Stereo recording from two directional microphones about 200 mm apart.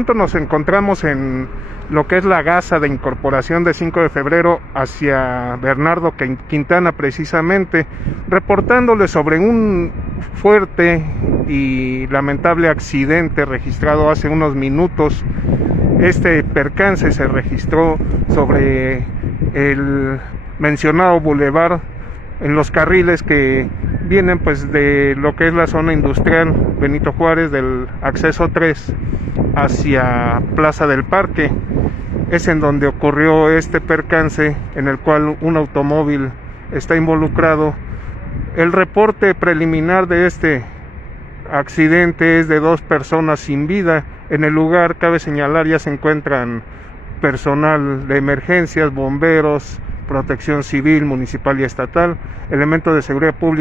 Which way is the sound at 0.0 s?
5° right (ahead or behind).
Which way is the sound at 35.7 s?
5° right (ahead or behind).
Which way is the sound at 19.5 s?
Centre (ahead or behind).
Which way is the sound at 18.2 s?
15° right (ahead or behind).